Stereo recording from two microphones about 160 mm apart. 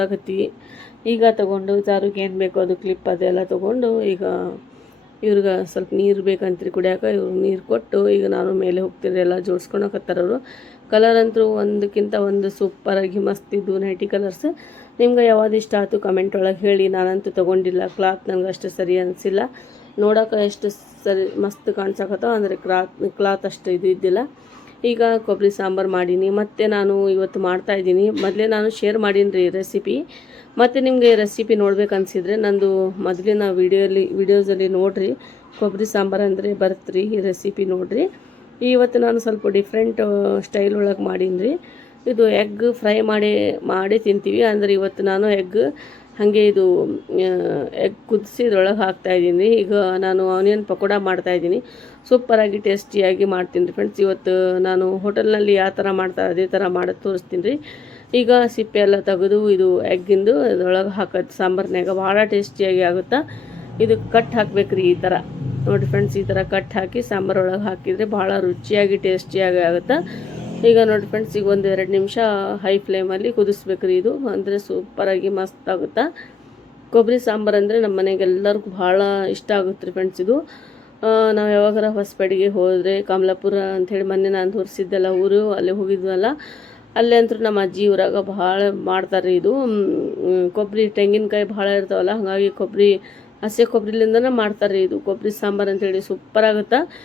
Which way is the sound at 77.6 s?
5° left (ahead or behind).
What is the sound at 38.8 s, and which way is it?
Speech, 15° left (ahead or behind).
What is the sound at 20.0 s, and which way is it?
A woman's voice, 25° left (ahead or behind).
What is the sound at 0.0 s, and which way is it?
Speech, 5° left (ahead or behind).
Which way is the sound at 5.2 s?
5° left (ahead or behind).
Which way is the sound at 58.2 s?
5° left (ahead or behind).